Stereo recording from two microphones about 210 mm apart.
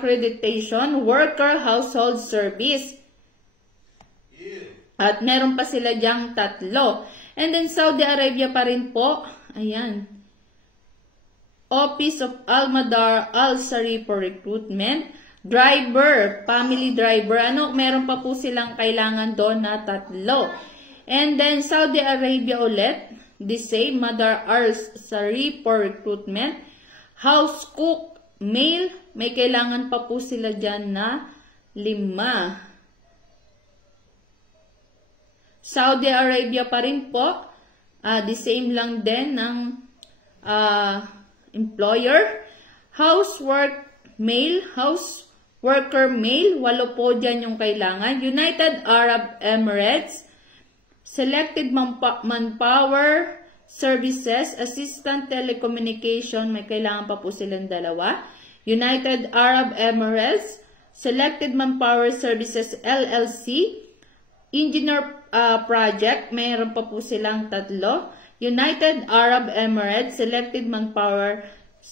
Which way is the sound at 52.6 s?
40° right (ahead or behind).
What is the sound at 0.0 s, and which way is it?
A woman's voice, 10° right (ahead or behind).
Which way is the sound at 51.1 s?
40° right (ahead or behind).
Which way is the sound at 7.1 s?
35° right (ahead or behind).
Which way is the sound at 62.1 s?
40° right (ahead or behind).